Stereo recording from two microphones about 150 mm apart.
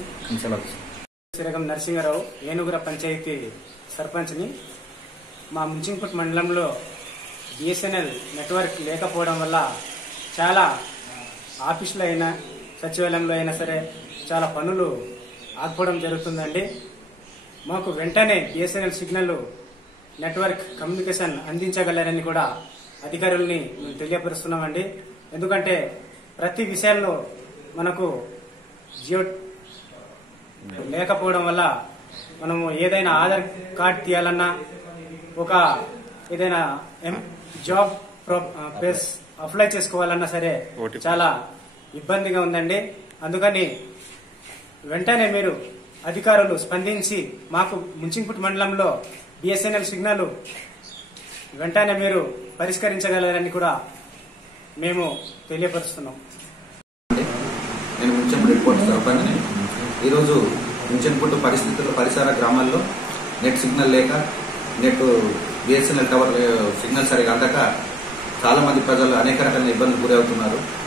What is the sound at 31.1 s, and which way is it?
A man's voice, 35° left (ahead or behind).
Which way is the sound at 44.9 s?
30° left (ahead or behind).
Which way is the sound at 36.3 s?
30° left (ahead or behind).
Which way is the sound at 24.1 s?
35° left (ahead or behind).